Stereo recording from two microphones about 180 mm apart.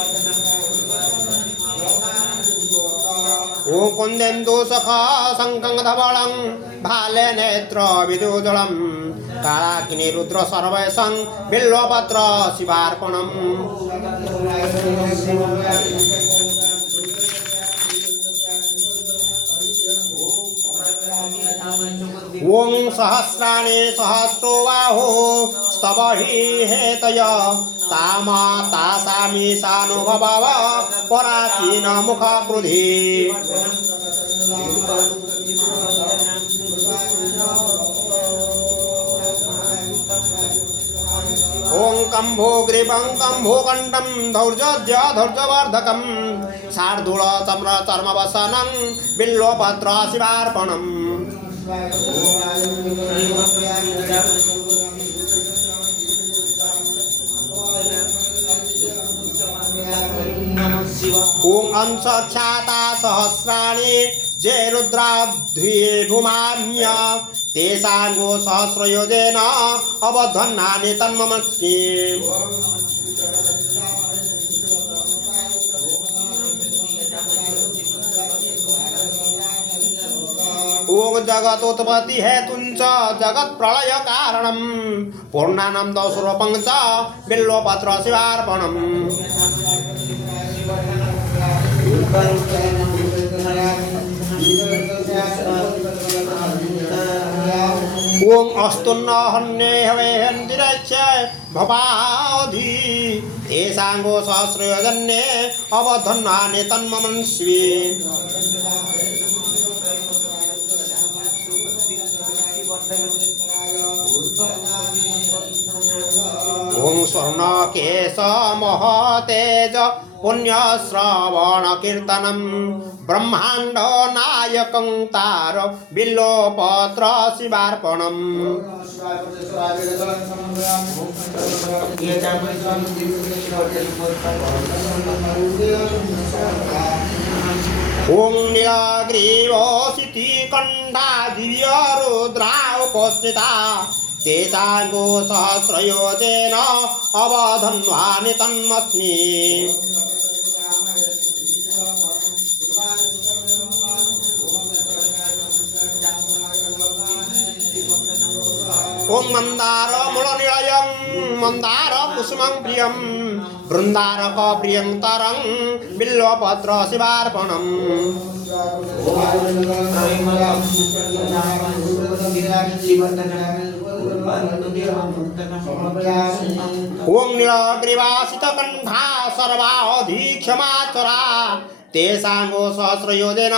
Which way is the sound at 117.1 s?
20° right (ahead or behind).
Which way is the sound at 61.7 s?
20° right (ahead or behind).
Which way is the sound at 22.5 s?
20° right (ahead or behind).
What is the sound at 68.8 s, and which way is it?
Speech, 20° right (ahead or behind).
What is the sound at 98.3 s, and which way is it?
Speech, 20° right (ahead or behind).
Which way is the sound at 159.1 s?
25° right (ahead or behind).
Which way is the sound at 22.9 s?
20° right (ahead or behind).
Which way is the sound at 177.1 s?
20° right (ahead or behind).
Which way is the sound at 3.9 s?
25° right (ahead or behind).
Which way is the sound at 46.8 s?
25° right (ahead or behind).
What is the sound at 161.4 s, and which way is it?
Speech, 25° right (ahead or behind).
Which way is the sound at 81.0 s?
25° right (ahead or behind).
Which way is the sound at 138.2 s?
20° right (ahead or behind).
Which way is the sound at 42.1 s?
25° right (ahead or behind).